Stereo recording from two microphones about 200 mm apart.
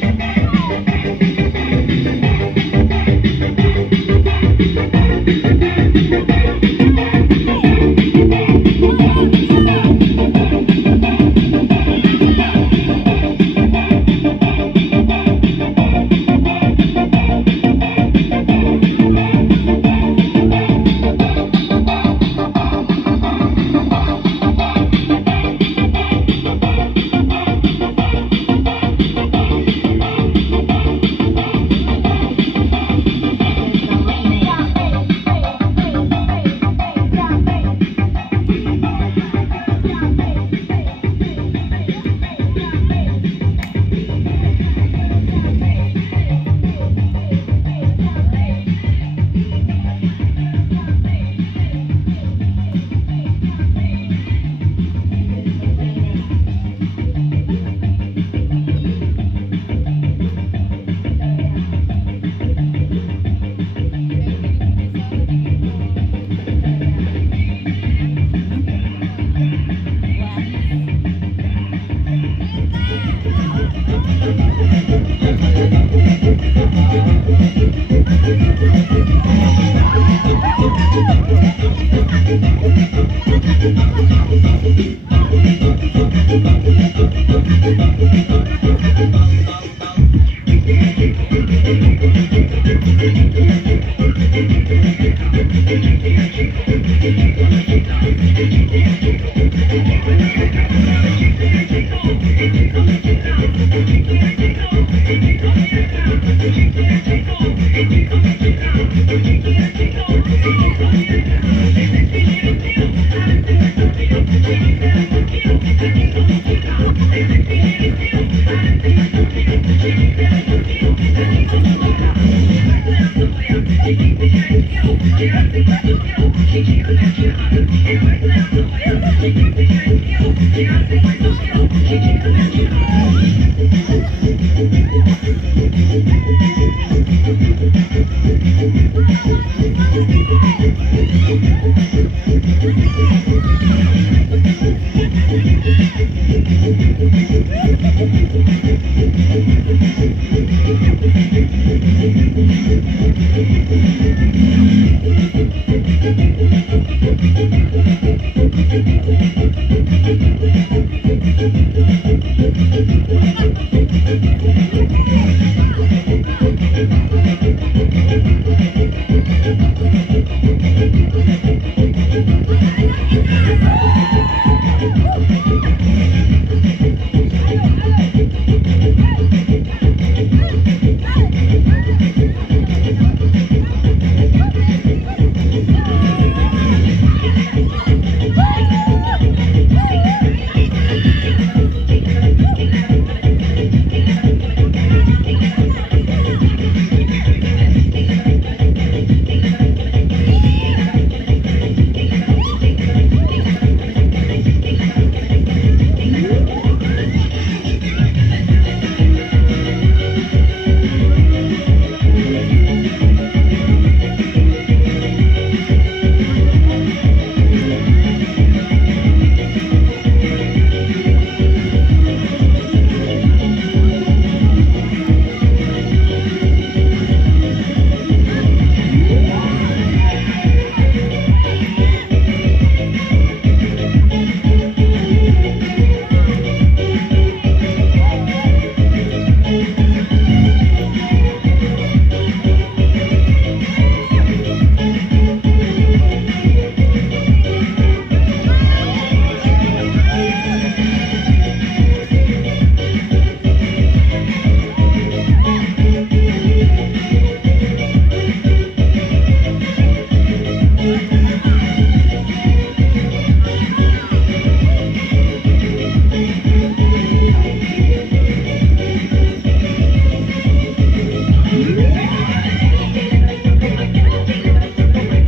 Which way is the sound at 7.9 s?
45° right (ahead or behind).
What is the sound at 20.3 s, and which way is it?
Music, 30° right (ahead or behind).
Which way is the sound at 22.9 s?
20° right (ahead or behind).